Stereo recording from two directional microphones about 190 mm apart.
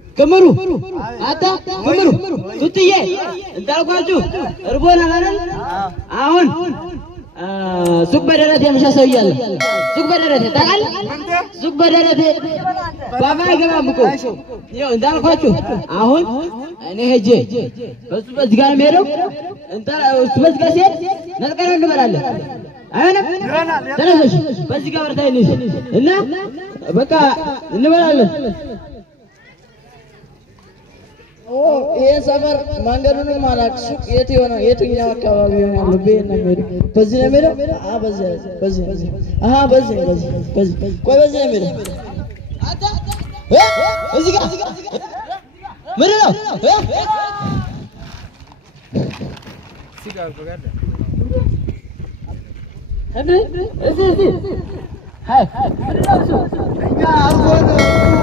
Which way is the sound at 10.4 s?
30° left (ahead or behind).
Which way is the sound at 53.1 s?
45° left (ahead or behind).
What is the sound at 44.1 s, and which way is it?
Speech, 30° left (ahead or behind).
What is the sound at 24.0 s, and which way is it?
A man's voice, 40° left (ahead or behind).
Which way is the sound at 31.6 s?
45° left (ahead or behind).